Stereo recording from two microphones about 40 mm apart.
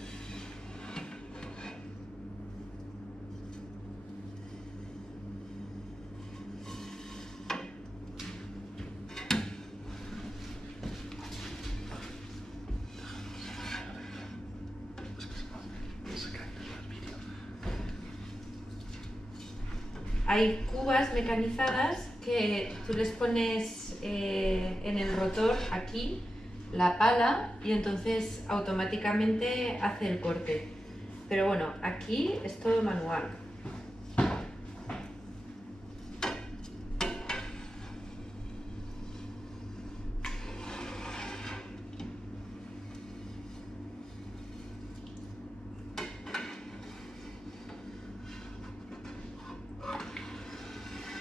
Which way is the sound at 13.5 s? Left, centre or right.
Centre.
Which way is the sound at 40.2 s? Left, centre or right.
Centre.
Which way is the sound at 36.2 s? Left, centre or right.
Centre.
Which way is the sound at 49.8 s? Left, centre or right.
Centre.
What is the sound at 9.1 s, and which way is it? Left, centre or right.
Music, centre.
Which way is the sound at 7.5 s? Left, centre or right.
Centre.